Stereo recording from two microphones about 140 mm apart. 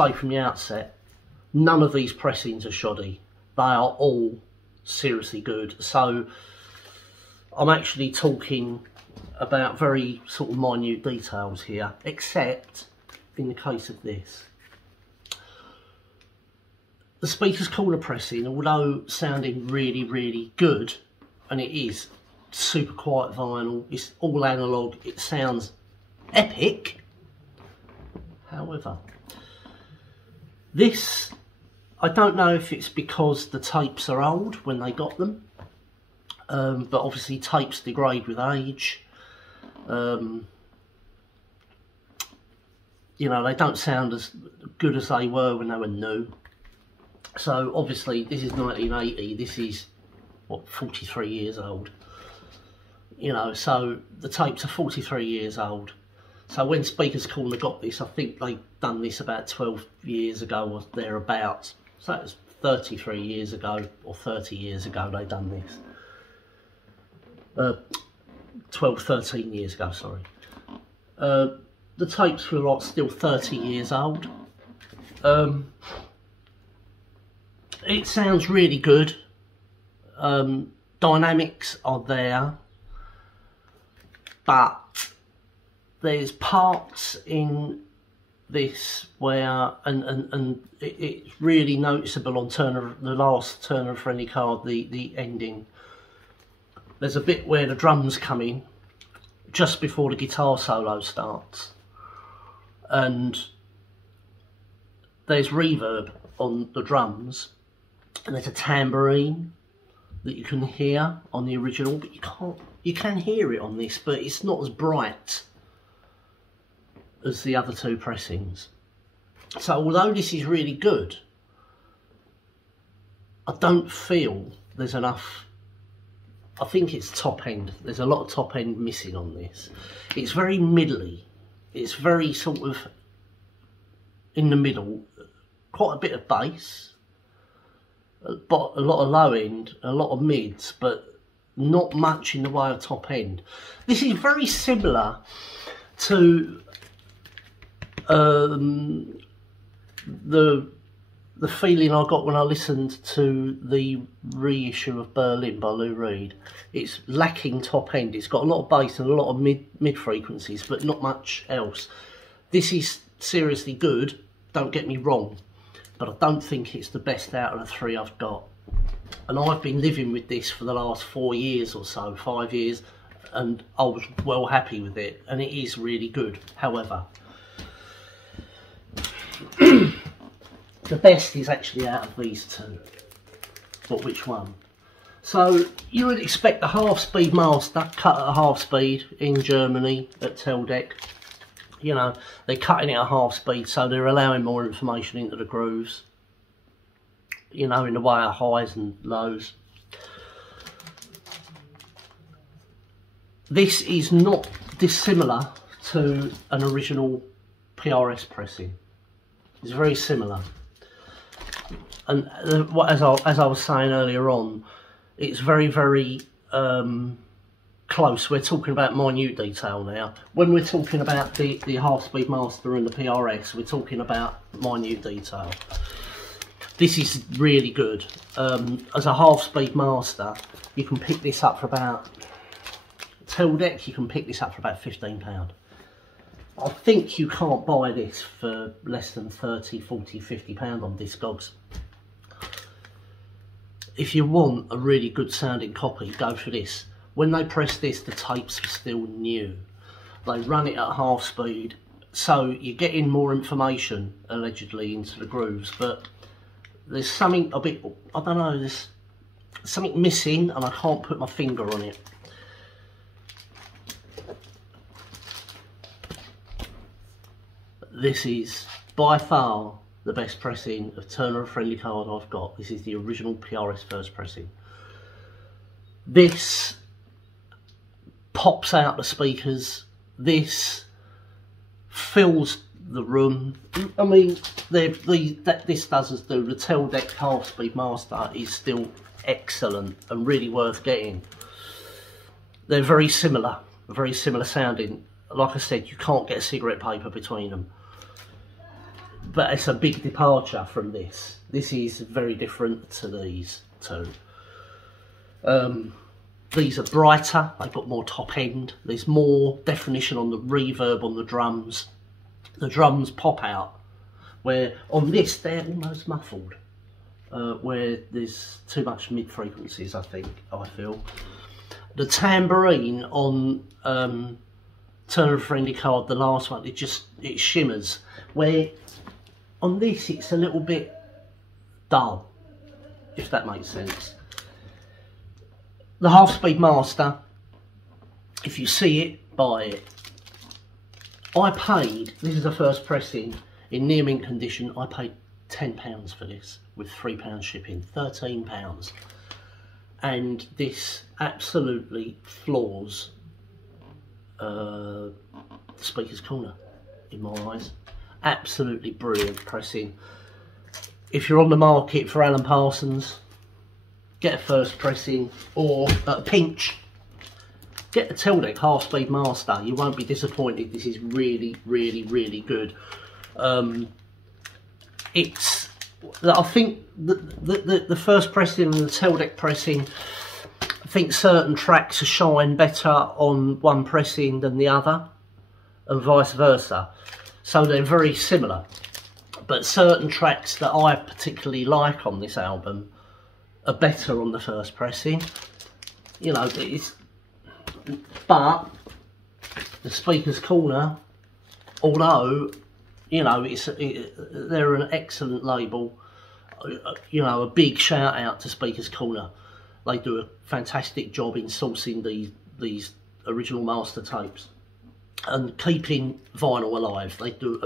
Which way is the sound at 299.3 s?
10° right (ahead or behind).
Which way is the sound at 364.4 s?
15° right (ahead or behind).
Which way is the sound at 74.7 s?
5° right (ahead or behind).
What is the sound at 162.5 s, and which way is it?
Speech, centre (ahead or behind).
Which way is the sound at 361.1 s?
5° right (ahead or behind).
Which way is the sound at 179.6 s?
10° right (ahead or behind).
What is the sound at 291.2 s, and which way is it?
Computer keyboard, 15° left (ahead or behind).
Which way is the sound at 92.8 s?
Centre (ahead or behind).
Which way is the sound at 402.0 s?
Centre (ahead or behind).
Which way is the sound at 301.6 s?
20° right (ahead or behind).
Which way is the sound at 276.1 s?
Centre (ahead or behind).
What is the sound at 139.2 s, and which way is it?
Speech, centre (ahead or behind).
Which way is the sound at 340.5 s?
15° right (ahead or behind).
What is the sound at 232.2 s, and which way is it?
Speech, 5° right (ahead or behind).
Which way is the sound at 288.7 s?
10° left (ahead or behind).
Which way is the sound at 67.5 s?
15° right (ahead or behind).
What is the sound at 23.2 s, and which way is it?
Speech, 5° right (ahead or behind).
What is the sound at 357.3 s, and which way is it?
Speech, 5° right (ahead or behind).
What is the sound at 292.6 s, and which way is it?
Speech, 5° right (ahead or behind).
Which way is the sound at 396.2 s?
10° right (ahead or behind).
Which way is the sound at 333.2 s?
10° right (ahead or behind).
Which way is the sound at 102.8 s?
5° right (ahead or behind).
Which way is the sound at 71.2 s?
10° right (ahead or behind).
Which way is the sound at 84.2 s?
Centre (ahead or behind).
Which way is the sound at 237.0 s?
10° right (ahead or behind).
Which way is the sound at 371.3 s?
5° right (ahead or behind).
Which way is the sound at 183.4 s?
15° right (ahead or behind).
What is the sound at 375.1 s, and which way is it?
Speech, 5° right (ahead or behind).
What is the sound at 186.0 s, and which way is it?
Speech, centre (ahead or behind).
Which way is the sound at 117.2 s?
5° right (ahead or behind).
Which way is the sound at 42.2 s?
5° right (ahead or behind).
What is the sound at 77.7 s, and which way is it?
Speech, 10° right (ahead or behind).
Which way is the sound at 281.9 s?
Centre (ahead or behind).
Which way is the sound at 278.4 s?
Centre (ahead or behind).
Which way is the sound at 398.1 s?
5° left (ahead or behind).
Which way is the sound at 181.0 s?
5° right (ahead or behind).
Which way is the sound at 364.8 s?
5° right (ahead or behind).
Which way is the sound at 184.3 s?
5° right (ahead or behind).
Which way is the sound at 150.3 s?
5° left (ahead or behind).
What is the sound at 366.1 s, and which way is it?
Speech, centre (ahead or behind).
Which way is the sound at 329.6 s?
15° right (ahead or behind).